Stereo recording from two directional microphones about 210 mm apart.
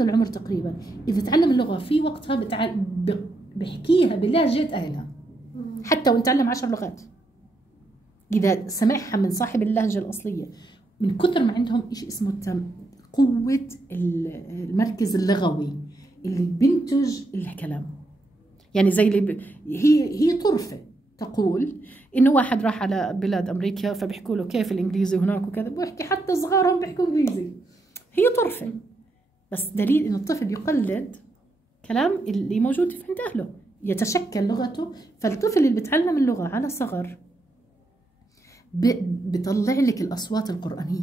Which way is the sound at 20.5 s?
15° left (ahead or behind).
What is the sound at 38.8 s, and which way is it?
Speech, 15° left (ahead or behind).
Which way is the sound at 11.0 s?
25° left (ahead or behind).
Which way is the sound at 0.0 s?
20° left (ahead or behind).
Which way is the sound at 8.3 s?
15° left (ahead or behind).